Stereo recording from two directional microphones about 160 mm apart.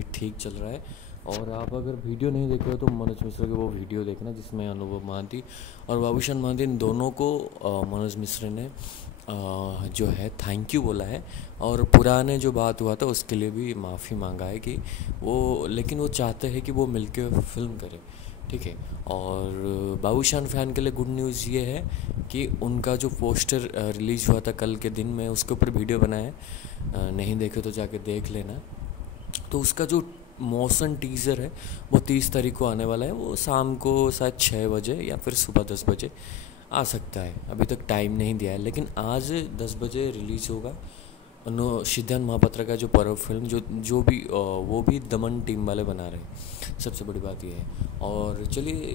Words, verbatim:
ठीक चल रहा है। और आप अगर वीडियो नहीं देखे हो तो मनोज मिश्रा के वो वीडियो देखना जिसमें अनुभव महांती और बाबूशान महांती इन दोनों को मनोज मिश्रा ने आ, जो है थैंक यू बोला है और पुराने जो बात हुआ था उसके लिए भी माफ़ी मांगा है कि वो, लेकिन वो चाहते हैं कि वो मिलके फिल्म करें, ठीक है। और बाबूशान फ़ैन के लिए गुड न्यूज़ ये है कि उनका जो पोस्टर रिलीज़ हुआ था कल के दिन में, उसके ऊपर वीडियो बनाया है, नहीं देखे तो जाके देख लेना। तो उसका जो मोशन टीज़र है वो तीस तारीख को आने वाला है। वो शाम को शायद छः बजे या फिर सुबह दस बजे आ सकता है, अभी तक टाइम नहीं दिया है, लेकिन आज दस बजे रिलीज़ होगा। नो सिद्धांत महापात्रा का जो पर्व फिल्म जो जो भी वो भी दमन टीम वाले बना रहे हैं, सबसे बड़ी बात यह है। और चलिए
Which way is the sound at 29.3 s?
50° left (ahead or behind).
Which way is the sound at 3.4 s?
35° left (ahead or behind).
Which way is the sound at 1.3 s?
50° left (ahead or behind).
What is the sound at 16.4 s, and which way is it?
Speech, 50° left (ahead or behind).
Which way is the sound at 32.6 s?
50° left (ahead or behind).